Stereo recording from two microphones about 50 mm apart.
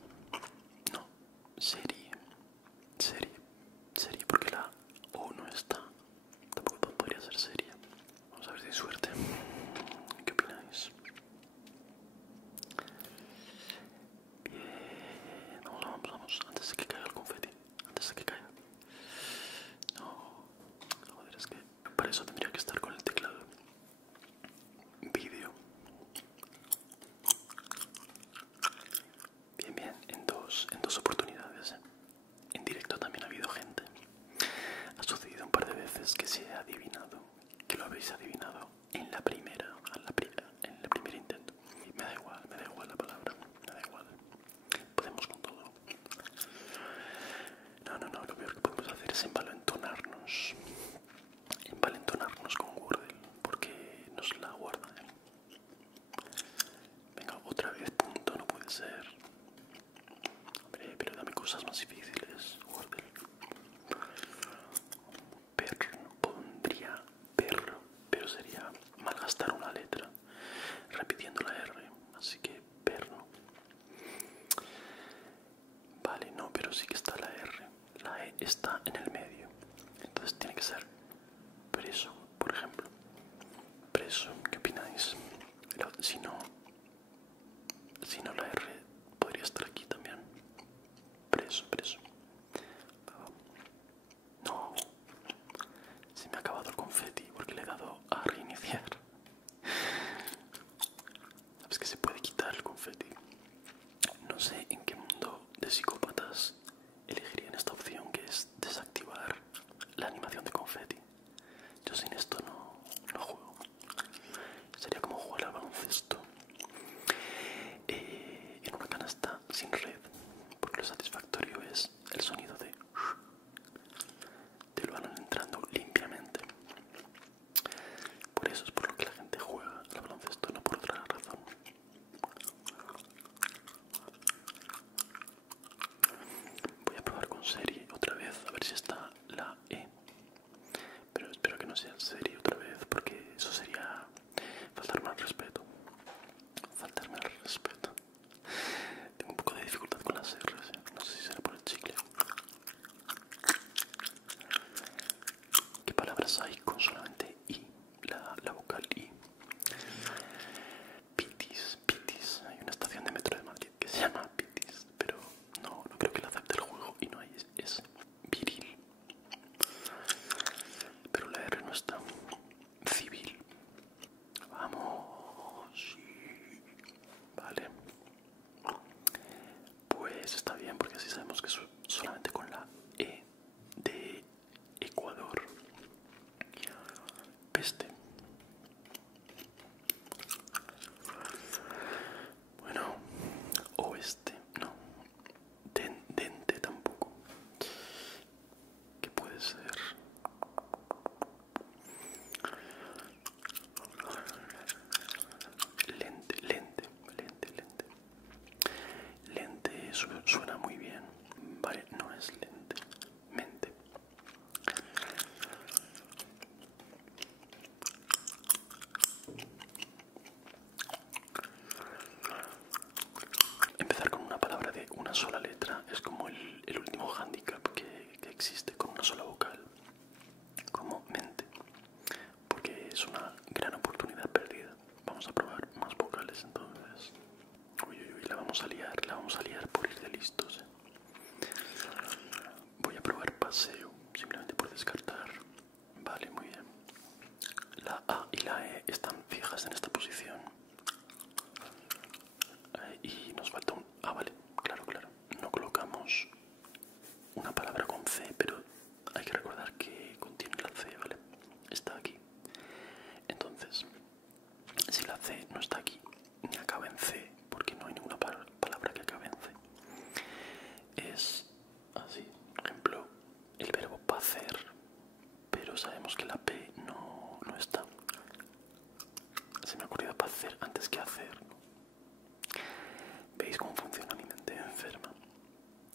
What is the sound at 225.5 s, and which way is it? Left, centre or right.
Whispering, left.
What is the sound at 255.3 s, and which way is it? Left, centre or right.
Whispering, left.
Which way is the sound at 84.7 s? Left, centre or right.
Left.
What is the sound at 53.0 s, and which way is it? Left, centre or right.
Whispering, right.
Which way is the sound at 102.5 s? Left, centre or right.
Centre.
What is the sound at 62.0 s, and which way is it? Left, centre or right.
Whispering, centre.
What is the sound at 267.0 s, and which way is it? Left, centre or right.
Whispering, left.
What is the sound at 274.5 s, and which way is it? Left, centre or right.
Whispering, centre.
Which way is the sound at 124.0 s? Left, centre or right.
Centre.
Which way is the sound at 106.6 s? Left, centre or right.
Left.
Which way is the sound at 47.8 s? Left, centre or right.
Centre.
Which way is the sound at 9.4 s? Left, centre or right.
Left.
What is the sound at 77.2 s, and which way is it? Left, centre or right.
Whispering, centre.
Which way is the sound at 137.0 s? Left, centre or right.
Left.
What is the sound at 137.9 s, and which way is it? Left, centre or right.
Whispering, centre.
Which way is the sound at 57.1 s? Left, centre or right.
Centre.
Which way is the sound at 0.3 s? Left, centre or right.
Centre.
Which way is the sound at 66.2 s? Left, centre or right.
Centre.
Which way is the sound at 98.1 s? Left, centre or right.
Centre.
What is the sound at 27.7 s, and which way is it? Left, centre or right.
Biting, centre.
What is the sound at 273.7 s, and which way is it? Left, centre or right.
Whispering, left.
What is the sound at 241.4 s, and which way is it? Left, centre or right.
Biting, left.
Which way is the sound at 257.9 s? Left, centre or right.
Centre.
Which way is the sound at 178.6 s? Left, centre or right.
Left.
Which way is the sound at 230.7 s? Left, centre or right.
Centre.